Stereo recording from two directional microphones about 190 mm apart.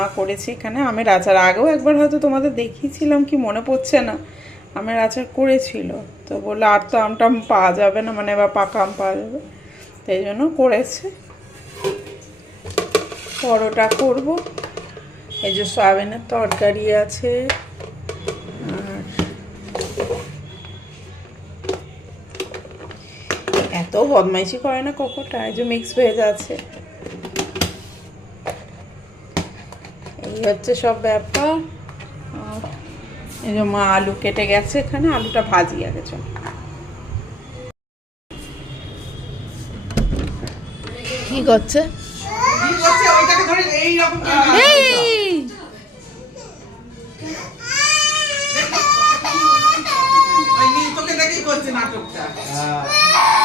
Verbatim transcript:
করেছি এখানে আমের আচার। আগেও একবার হয়তো তোমাদের দেখিয়েছিলাম কি মনে পড়ছে না, আমের আচার করেছিল, তো বললো আর তো আমটা পাওয়া যাবে না, মানে এবার পাকা আম পাওয়া যাবে, তাই জন্য করেছে। পরোটা করব, এই যে সয়াবিনের তরকারি আছে, আর এত বদমাইশি করে না কোকোটা, এই যে মিক্স ভেজ আছে, এই হচ্ছে সব ব্যাপার। এই যে মা আলু কেটে গেছে, এখানে আলুটা ভাজি আগে। চল কি করছে নাটকটা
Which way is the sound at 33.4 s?
5° left (ahead or behind).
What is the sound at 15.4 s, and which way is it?
Speech, 5° left (ahead or behind).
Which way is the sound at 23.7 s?
15° left (ahead or behind).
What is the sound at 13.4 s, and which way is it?
Speech, 15° left (ahead or behind).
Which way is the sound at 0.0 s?
5° left (ahead or behind).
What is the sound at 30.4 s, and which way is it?
A woman's voice, 20° left (ahead or behind).